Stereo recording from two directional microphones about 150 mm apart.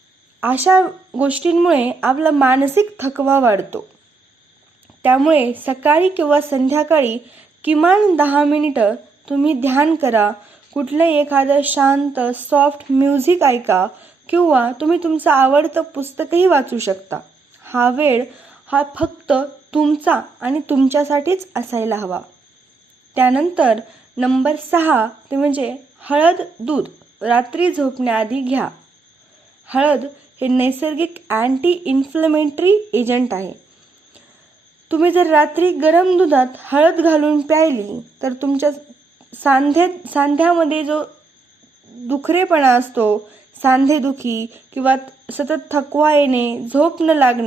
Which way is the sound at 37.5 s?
20° right (ahead or behind).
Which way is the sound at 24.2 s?
5° right (ahead or behind).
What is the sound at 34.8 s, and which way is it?
A woman's voice, 10° right (ahead or behind).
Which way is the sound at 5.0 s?
10° right (ahead or behind).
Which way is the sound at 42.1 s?
15° right (ahead or behind).